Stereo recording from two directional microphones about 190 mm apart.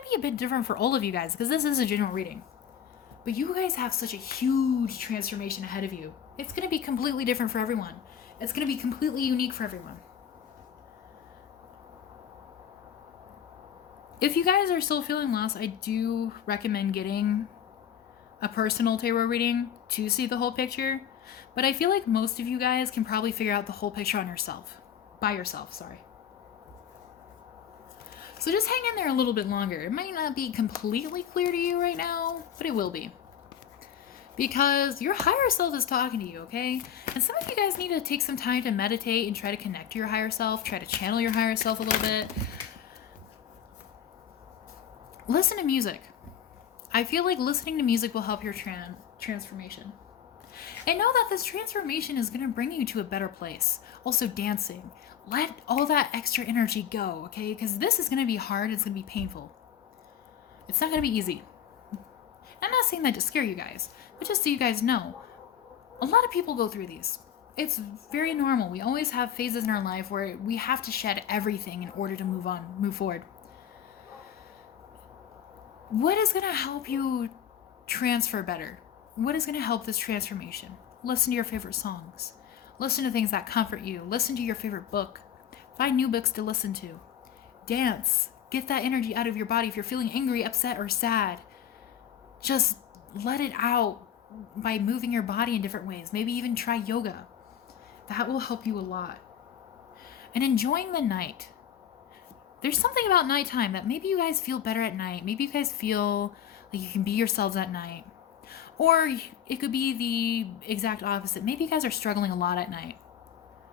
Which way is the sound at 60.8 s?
55° left (ahead or behind).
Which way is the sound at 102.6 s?
55° left (ahead or behind).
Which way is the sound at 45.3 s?
50° left (ahead or behind).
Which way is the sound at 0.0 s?
55° left (ahead or behind).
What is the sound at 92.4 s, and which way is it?
A woman's voice, 55° left (ahead or behind).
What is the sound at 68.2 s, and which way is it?
A woman's voice, 55° left (ahead or behind).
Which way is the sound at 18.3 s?
55° left (ahead or behind).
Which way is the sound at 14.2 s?
55° left (ahead or behind).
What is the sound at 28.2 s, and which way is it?
Speech, 55° left (ahead or behind).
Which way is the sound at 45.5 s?
50° left (ahead or behind).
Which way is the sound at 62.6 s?
50° left (ahead or behind).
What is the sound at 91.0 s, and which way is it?
A woman's voice, 55° left (ahead or behind).